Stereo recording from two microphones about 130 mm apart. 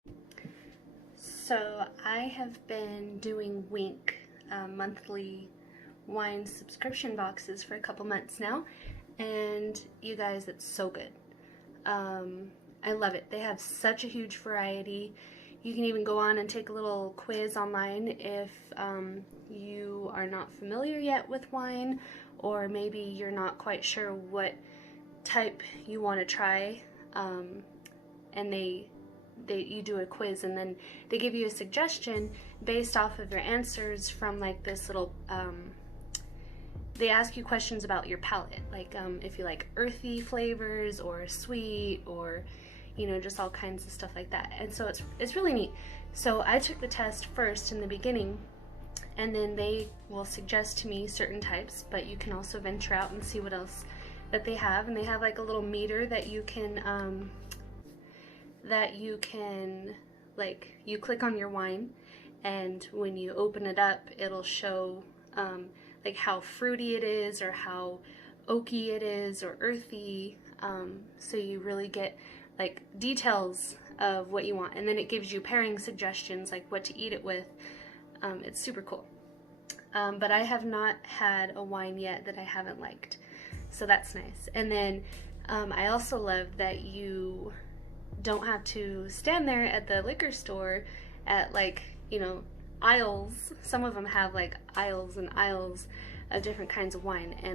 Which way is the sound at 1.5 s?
55° left (ahead or behind).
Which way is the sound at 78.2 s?
55° left (ahead or behind).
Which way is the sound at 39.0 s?
60° left (ahead or behind).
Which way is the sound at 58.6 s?
55° left (ahead or behind).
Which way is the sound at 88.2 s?
55° left (ahead or behind).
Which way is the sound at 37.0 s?
55° left (ahead or behind).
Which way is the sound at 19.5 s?
55° left (ahead or behind).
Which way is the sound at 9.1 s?
70° left (ahead or behind).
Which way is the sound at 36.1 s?
55° left (ahead or behind).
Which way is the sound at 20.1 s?
55° left (ahead or behind).